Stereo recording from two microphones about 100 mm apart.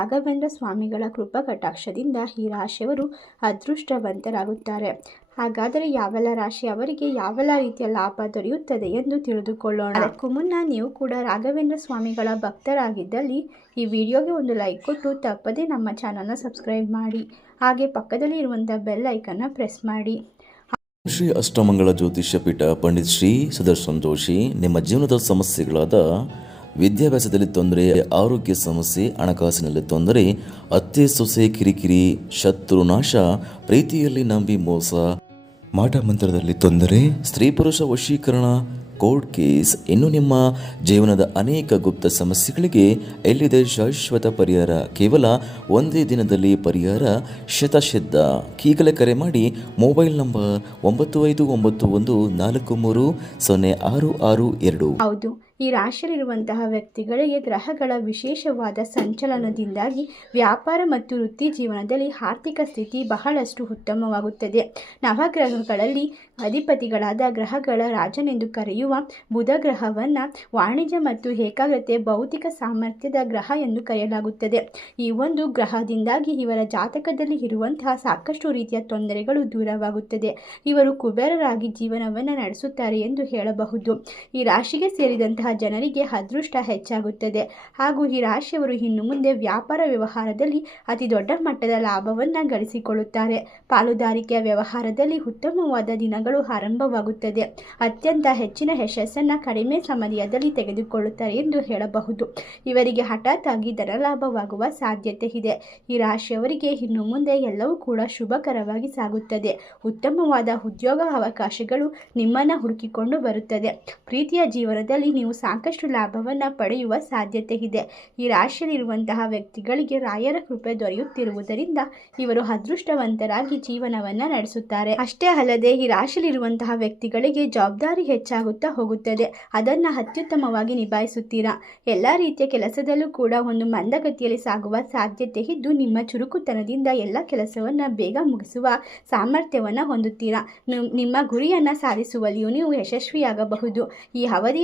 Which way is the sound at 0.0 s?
60° left (ahead or behind).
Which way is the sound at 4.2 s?
50° left (ahead or behind).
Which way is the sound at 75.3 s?
60° left (ahead or behind).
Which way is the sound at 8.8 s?
35° left (ahead or behind).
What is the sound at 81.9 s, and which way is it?
A woman's voice, 40° left (ahead or behind).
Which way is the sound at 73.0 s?
45° left (ahead or behind).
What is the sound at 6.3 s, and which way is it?
A woman's voice, 20° left (ahead or behind).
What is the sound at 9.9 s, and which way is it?
Speech, 25° left (ahead or behind).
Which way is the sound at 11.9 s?
25° left (ahead or behind).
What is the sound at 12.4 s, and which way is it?
Speech, 40° left (ahead or behind).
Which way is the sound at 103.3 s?
40° left (ahead or behind).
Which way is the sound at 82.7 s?
40° left (ahead or behind).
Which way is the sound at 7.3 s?
55° left (ahead or behind).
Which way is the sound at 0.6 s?
40° left (ahead or behind).